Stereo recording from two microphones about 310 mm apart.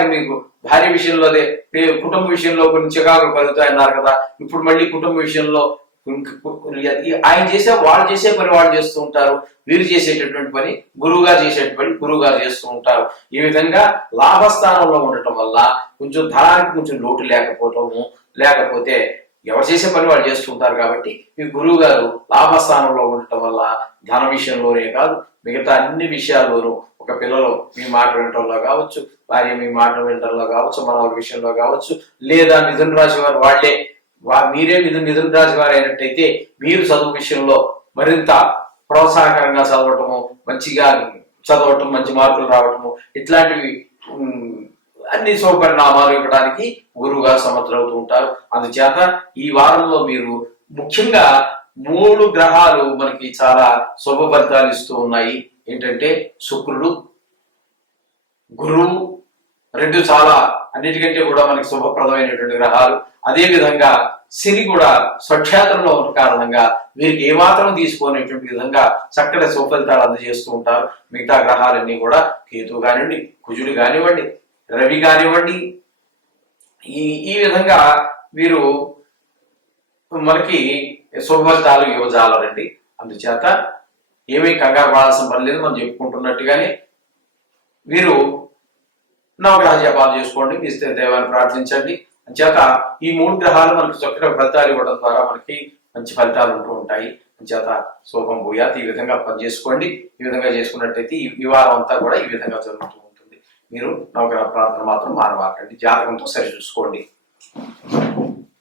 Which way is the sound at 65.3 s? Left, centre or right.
Centre.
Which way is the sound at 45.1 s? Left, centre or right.
Centre.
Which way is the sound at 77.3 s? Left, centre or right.
Centre.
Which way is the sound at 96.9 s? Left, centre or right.
Centre.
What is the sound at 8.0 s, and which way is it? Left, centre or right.
A man's voice, centre.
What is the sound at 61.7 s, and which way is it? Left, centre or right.
Speech, left.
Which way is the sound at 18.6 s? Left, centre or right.
Centre.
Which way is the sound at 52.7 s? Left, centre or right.
Centre.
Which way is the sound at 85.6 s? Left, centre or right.
Centre.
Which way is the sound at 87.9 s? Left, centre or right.
Centre.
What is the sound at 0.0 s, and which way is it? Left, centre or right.
Speech, centre.